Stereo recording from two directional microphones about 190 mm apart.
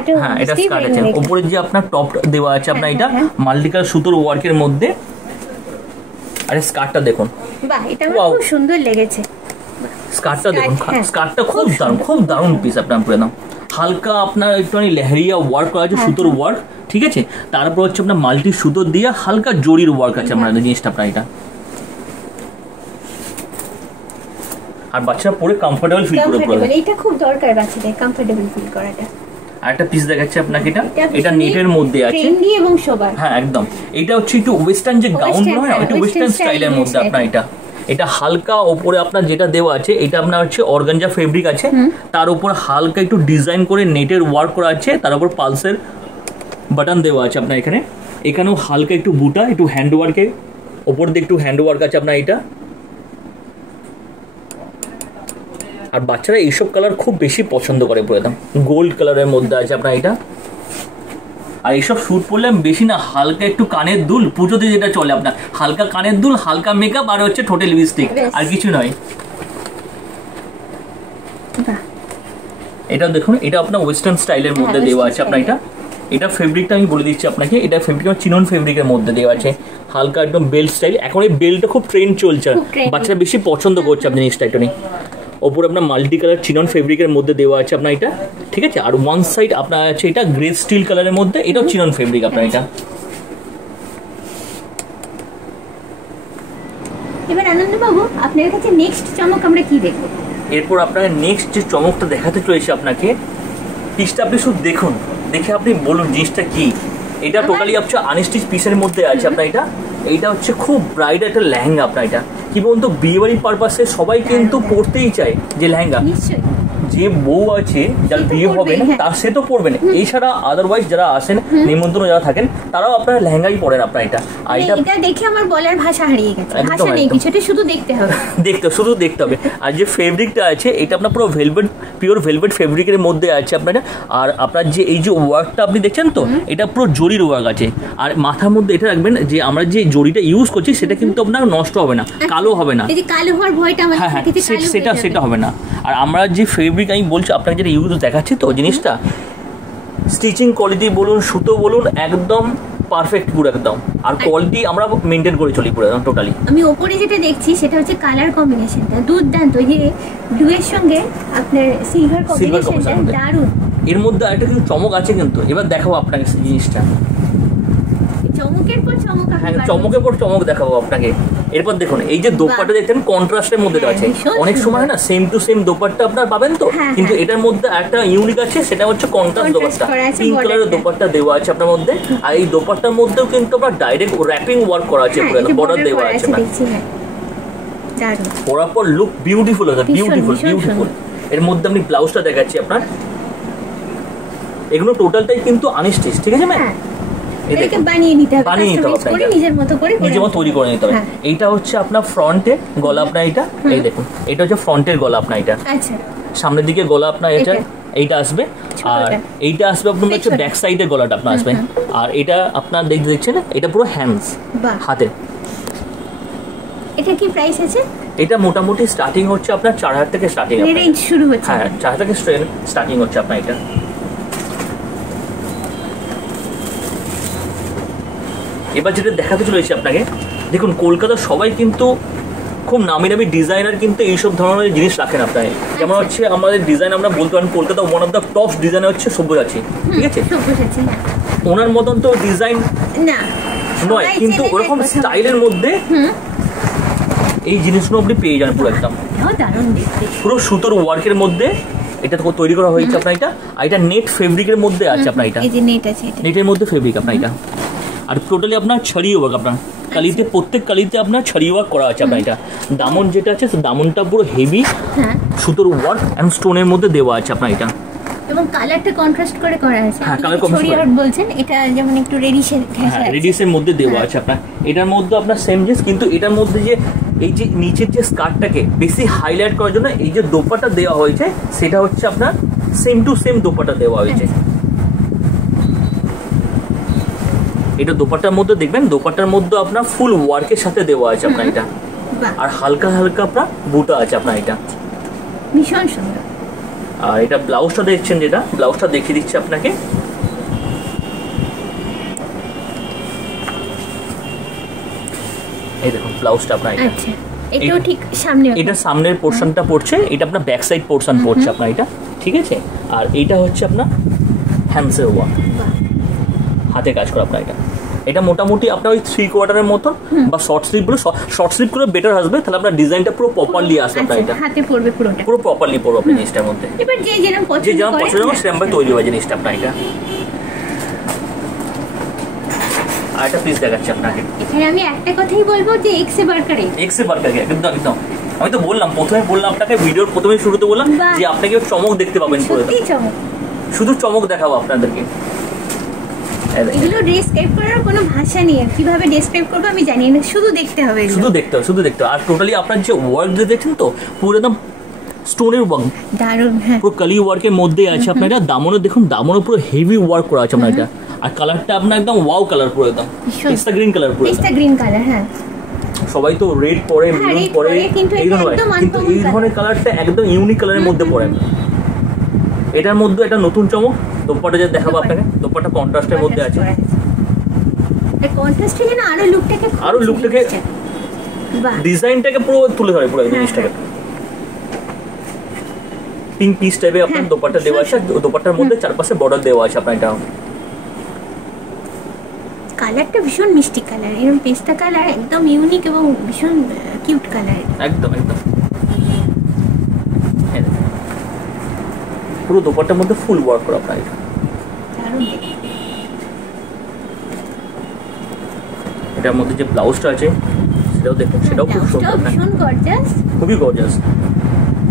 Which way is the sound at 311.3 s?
25° left (ahead or behind).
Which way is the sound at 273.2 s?
45° left (ahead or behind).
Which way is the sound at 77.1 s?
25° left (ahead or behind).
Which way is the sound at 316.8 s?
35° left (ahead or behind).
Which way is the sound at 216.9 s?
70° right (ahead or behind).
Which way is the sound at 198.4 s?
20° left (ahead or behind).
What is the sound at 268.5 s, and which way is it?
A woman's voice, 65° right (ahead or behind).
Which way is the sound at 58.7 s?
35° left (ahead or behind).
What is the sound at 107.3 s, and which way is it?
Speech, 5° left (ahead or behind).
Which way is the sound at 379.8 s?
Centre (ahead or behind).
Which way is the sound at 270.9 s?
45° right (ahead or behind).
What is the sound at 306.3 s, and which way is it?
Speech, 20° left (ahead or behind).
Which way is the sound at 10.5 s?
50° right (ahead or behind).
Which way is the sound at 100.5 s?
10° left (ahead or behind).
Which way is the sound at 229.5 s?
5° left (ahead or behind).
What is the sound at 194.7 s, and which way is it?
Speech, 15° left (ahead or behind).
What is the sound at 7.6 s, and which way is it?
A woman's voice, 50° right (ahead or behind).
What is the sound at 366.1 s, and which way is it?
Speech, 20° left (ahead or behind).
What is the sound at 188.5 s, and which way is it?
Speech, 25° left (ahead or behind).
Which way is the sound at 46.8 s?
25° left (ahead or behind).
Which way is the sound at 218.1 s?
15° left (ahead or behind).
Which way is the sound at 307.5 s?
70° right (ahead or behind).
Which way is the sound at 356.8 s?
25° left (ahead or behind).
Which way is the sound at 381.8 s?
Centre (ahead or behind).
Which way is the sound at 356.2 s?
60° right (ahead or behind).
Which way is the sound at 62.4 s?
5° left (ahead or behind).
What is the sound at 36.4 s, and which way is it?
Speech, centre (ahead or behind).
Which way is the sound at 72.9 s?
Centre (ahead or behind).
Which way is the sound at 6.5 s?
10° left (ahead or behind).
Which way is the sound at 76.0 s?
10° left (ahead or behind).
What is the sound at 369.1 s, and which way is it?
Speech, 15° left (ahead or behind).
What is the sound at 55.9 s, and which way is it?
Speech, 60° left (ahead or behind).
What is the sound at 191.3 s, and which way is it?
Speech, 15° left (ahead or behind).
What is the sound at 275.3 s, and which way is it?
Speech, 20° left (ahead or behind).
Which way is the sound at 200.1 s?
30° left (ahead or behind).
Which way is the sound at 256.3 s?
20° left (ahead or behind).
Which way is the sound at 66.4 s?
Centre (ahead or behind).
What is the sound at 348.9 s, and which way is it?
A woman's voice, 50° right (ahead or behind).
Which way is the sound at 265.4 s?
20° left (ahead or behind).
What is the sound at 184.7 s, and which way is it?
Speech, 10° left (ahead or behind).